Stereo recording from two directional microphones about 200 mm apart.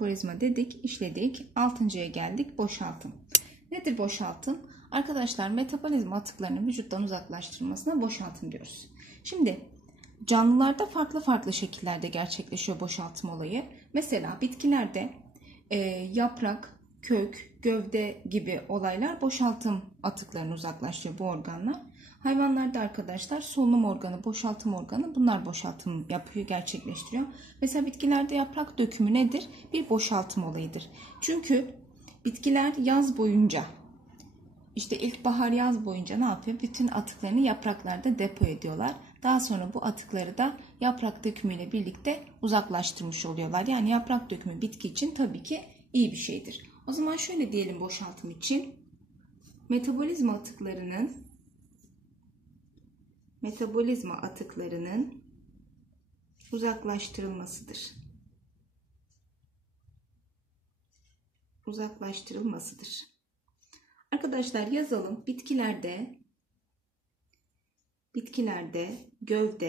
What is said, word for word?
aforizma dedik, işledik. altıncıya geldik, boşaltım. Nedir boşaltım? Arkadaşlar metabolizma atıklarını vücuttan uzaklaştırmasına boşaltım diyoruz. Şimdi canlılarda farklı farklı şekillerde gerçekleşiyor boşaltım olayı. Mesela bitkilerde e, yaprak, kök, gövde gibi olaylar boşaltım atıklarını uzaklaştırıyor bu organlar. Hayvanlarda arkadaşlar solunum organı, boşaltım organı, bunlar boşaltım yapıyor, gerçekleştiriyor. Mesela bitkilerde yaprak dökümü nedir? Bir boşaltım olayıdır. Çünkü bitkiler yaz boyunca, işte ilkbahar yaz boyunca ne yapıyor? Bütün atıklarını yapraklarda depo ediyorlar. Daha sonra bu atıkları da yaprak dökümüyle birlikte uzaklaştırmış oluyorlar. Yani yaprak dökümü bitki için tabii ki iyi bir şeydir. O zaman şöyle diyelim boşaltım için. Metabolizma atıklarının metabolizma atıklarının uzaklaştırılmasıdır. Uzaklaştırılmasıdır. Arkadaşlar yazalım. Bitkilerde bitkilerde gövde,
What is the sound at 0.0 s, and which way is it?
A woman's voice, 45° right (ahead or behind).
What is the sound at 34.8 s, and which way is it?
A woman's voice, 30° right (ahead or behind).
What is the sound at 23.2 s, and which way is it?
A woman's voice, 40° right (ahead or behind).